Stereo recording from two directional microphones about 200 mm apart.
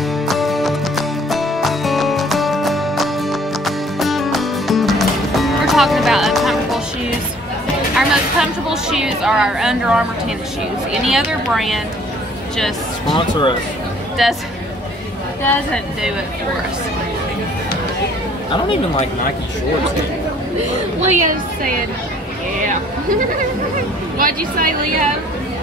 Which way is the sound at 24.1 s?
45° right (ahead or behind).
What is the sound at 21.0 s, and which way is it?
A woman's voice, 40° right (ahead or behind).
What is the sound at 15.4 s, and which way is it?
A woman's voice, 5° left (ahead or behind).